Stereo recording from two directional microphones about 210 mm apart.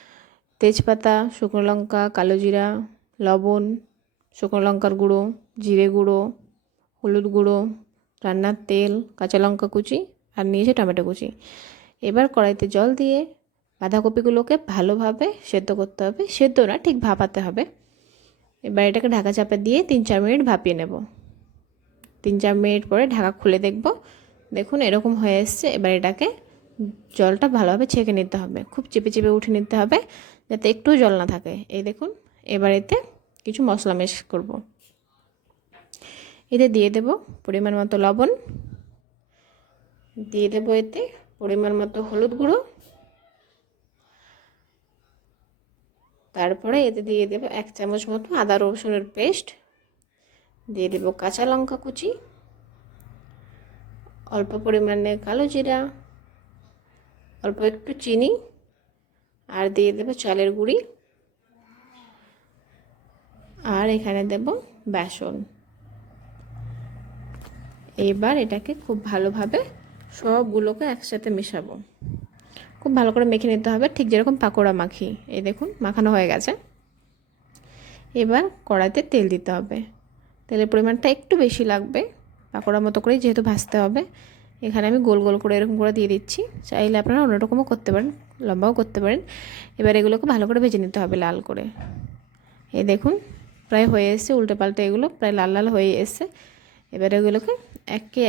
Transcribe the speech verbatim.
তেজপাতা, শুকনো লঙ্কা, কালো জিরা, লবণ, শুকনো লঙ্কার গুঁড়ো, জিরে গুঁড়ো, হলুদ গুঁড়ো, রান্নার তেল, কাঁচা লঙ্কা কুচি আর নিয়েছে টমেটো কুচি। এবার কড়াইতে জল দিয়ে বাঁধাকপিগুলোকে ভালোভাবে সেদ্ধ করতে হবে, সেদ্ধ না ঠিক ভাপাতে হবে। এবার এটাকে ঢাকা চাপা দিয়ে তিন চার মিনিট ভাপিয়ে নেব। তিন চার মিনিট পরে ঢাকা খুলে দেখব, দেখুন এরকম হয়ে এসছে। এবার এটাকে জলটা ভালোভাবে ছেঁকে নিতে হবে, খুব চেপে চেপে উঠে নিতে হবে যাতে একটু জল না থাকে। এই দেখুন, এবার এতে কিছু মশলা মেশ করব। এতে দিয়ে দেব পরিমাণ মতো লবণ, দিয়ে দেব এতে পরিমাণ মতো হলুদ গুঁড়ো, তারপরে এতে দিয়ে দেব এক চামচ মতো আদা রসুনের পেস্ট, দিয়ে দেব কাঁচা লঙ্কা কুচি, অল্প পরিমাণে কালো জিরা, অল্প একটু চিনি আর দিয়ে দেব চালের গুঁড়ি, আর এখানে দেব বেসন। এবার এটাকে খুব ভালোভাবে সবগুলোকে একসাথে মেশাবো, খুব ভালো করে মেখে নিতে হবে, ঠিক যেরকম পাকোড়া মাখি। এই দেখুন মাখানো হয়ে গেছে। এবার কড়াইতে তেল দিতে হবে, তেলের পরিমাণটা একটু বেশি লাগবে, পাকোড়ার মতো করেই যেহেতু ভাজতে হবে। এখানে আমি গোল গোল করে এরকম করে দিয়ে দিচ্ছি, চাইলে আপনারা অন্যরকমও করতে পারেন, লম্বাও করতে পারেন। এবার এগুলোকে ভালো করে ভেজে নিতে হবে লাল করে। এই দেখুন প্রায় হয়ে এসছে, উল্টে পাল্টে এগুলো প্রায় লাল লাল হয়ে এসছে। এবার এগুলোকে একে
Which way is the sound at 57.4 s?
40° right (ahead or behind).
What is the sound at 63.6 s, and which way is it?
A woman's voice, 40° right (ahead or behind).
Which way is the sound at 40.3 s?
40° right (ahead or behind).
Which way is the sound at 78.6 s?
35° right (ahead or behind).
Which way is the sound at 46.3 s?
40° right (ahead or behind).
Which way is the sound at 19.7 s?
40° right (ahead or behind).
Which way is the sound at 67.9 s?
35° right (ahead or behind).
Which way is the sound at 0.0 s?
40° right (ahead or behind).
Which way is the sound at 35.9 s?
35° right (ahead or behind).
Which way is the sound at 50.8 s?
40° right (ahead or behind).